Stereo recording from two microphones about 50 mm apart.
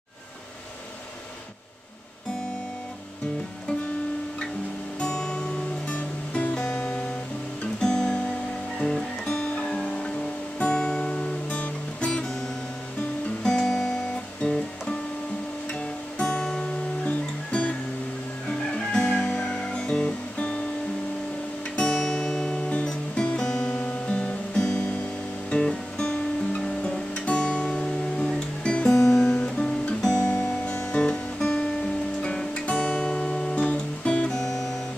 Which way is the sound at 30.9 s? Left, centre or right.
Centre.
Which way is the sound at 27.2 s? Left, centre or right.
Left.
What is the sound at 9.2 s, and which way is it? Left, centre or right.
Music, left.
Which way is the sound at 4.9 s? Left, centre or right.
Centre.